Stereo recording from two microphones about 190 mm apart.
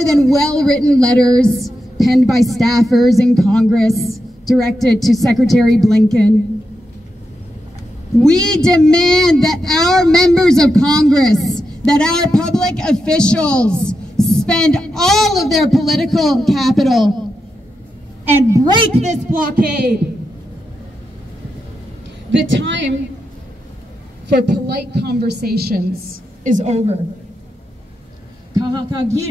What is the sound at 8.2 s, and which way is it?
Speech, 5° left (ahead or behind).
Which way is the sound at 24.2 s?
60° right (ahead or behind).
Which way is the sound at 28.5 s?
20° right (ahead or behind).